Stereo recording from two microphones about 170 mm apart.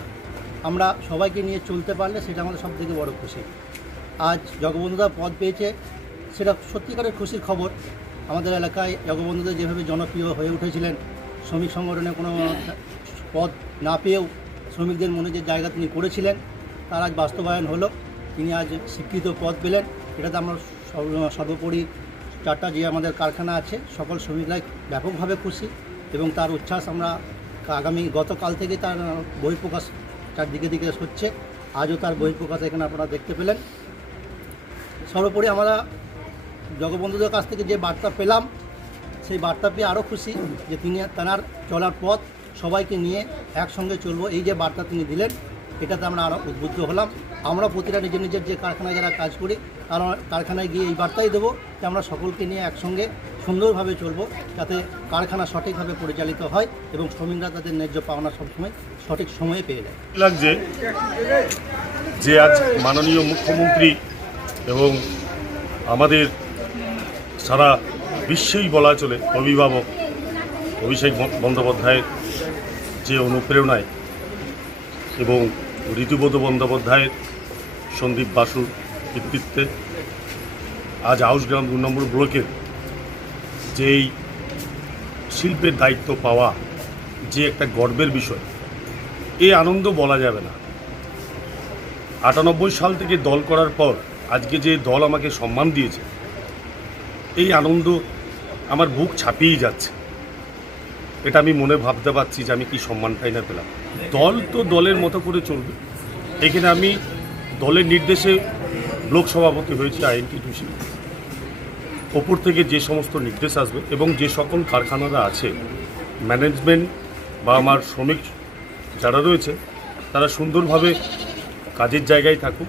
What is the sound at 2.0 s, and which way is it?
Speech, 35° right (ahead or behind).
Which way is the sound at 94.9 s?
5° right (ahead or behind).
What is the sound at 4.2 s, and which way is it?
Speech, 35° right (ahead or behind).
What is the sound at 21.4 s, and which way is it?
Speech, 10° right (ahead or behind).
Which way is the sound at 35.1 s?
30° right (ahead or behind).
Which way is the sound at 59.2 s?
35° right (ahead or behind).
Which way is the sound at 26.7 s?
35° right (ahead or behind).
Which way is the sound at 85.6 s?
Centre (ahead or behind).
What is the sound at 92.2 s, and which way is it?
A man's voice, 5° right (ahead or behind).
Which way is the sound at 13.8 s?
35° right (ahead or behind).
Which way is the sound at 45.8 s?
35° right (ahead or behind).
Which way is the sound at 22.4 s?
30° right (ahead or behind).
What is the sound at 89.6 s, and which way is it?
A man's voice, 5° right (ahead or behind).